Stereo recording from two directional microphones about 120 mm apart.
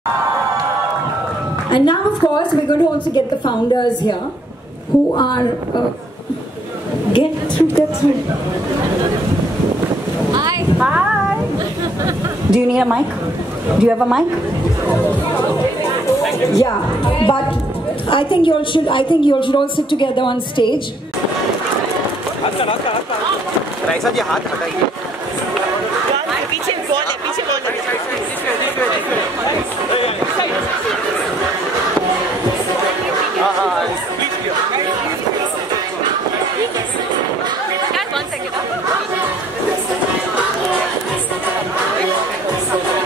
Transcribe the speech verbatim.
And now, of course, we're going to also get the founders here, who are uh, get through, get through. Hi. Hi. Do you need a mic? Do you have a mic? Yeah, but I think you all should. I think you all should all sit together on stage. राइसा जी हाथ हटाइए। पीछे ball है, पीछे ball है। हाँ हाँ please यार one second.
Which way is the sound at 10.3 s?
30° right (ahead or behind).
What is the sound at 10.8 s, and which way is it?
Speech, 10° right (ahead or behind).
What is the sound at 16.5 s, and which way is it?
A woman's voice, 40° left (ahead or behind).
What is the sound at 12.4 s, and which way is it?
A woman's voice, 5° right (ahead or behind).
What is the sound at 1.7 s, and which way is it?
A woman's voice, 40° left (ahead or behind).